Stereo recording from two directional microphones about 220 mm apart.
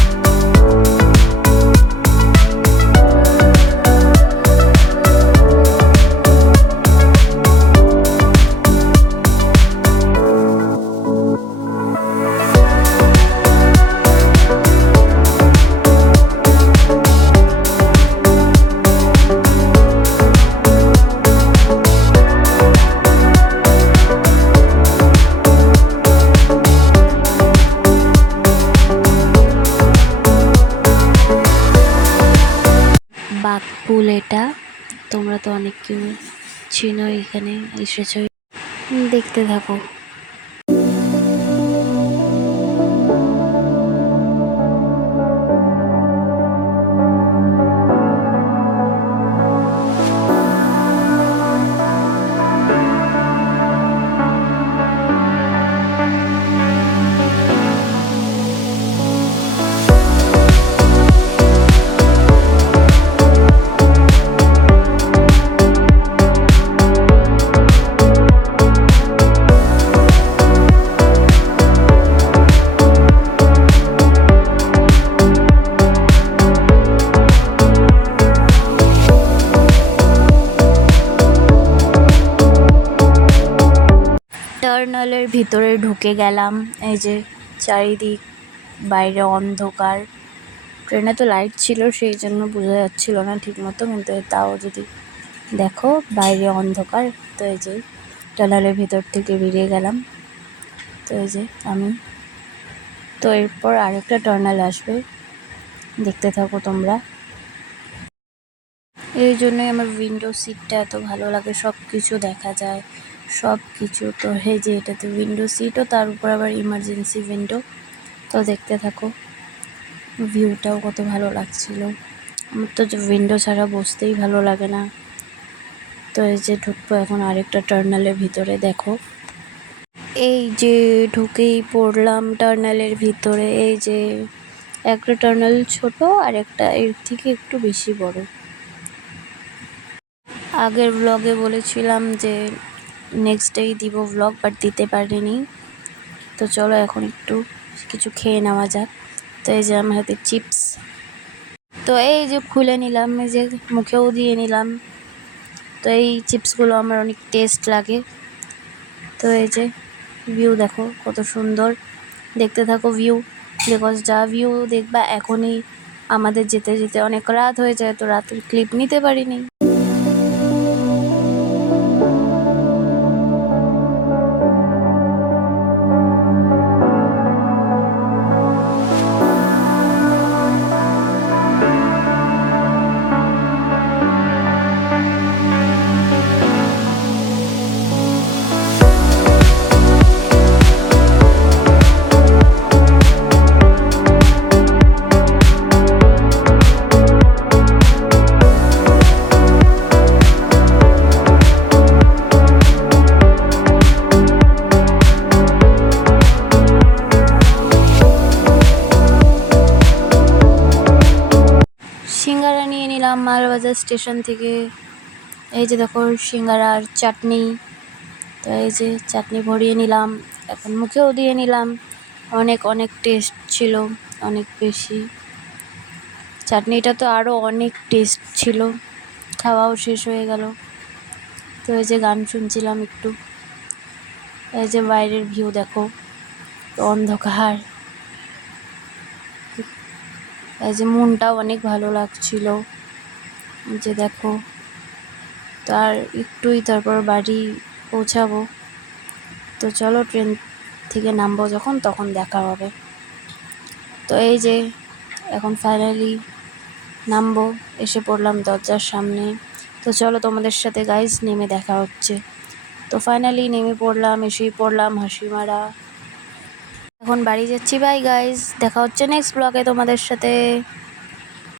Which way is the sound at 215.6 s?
20° right (ahead or behind).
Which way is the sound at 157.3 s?
35° right (ahead or behind).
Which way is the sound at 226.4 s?
30° right (ahead or behind).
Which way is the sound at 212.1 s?
25° right (ahead or behind).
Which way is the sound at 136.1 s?
20° right (ahead or behind).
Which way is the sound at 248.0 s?
25° right (ahead or behind).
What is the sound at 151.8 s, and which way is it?
Speech, 30° right (ahead or behind).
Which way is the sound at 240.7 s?
25° right (ahead or behind).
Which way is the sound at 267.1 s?
35° right (ahead or behind).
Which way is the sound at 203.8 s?
Centre (ahead or behind).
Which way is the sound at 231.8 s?
25° right (ahead or behind).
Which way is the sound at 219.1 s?
20° right (ahead or behind).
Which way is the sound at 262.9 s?
30° right (ahead or behind).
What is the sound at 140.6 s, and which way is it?
Speech, 30° right (ahead or behind).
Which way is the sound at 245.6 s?
25° right (ahead or behind).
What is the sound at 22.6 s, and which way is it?
Music, centre (ahead or behind).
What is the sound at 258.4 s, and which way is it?
Speech, 30° right (ahead or behind).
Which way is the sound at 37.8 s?
30° right (ahead or behind).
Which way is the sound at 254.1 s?
30° right (ahead or behind).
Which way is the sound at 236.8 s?
25° right (ahead or behind).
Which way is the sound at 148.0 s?
30° right (ahead or behind).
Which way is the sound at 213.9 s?
25° right (ahead or behind).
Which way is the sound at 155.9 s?
25° right (ahead or behind).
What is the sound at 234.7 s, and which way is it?
Speech, 25° right (ahead or behind).